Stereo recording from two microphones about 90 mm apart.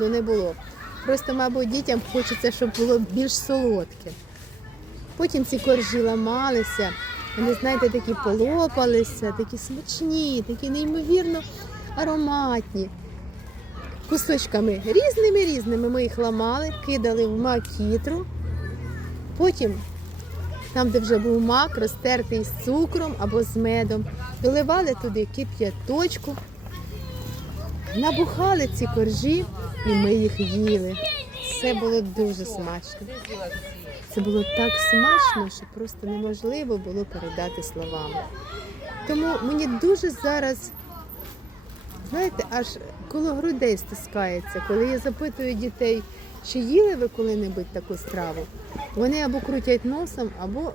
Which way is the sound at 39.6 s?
45° left (ahead or behind).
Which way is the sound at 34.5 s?
55° left (ahead or behind).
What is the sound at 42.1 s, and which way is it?
Speech, 45° left (ahead or behind).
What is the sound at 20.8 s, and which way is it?
Speech, 40° left (ahead or behind).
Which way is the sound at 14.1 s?
50° left (ahead or behind).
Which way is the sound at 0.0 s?
40° left (ahead or behind).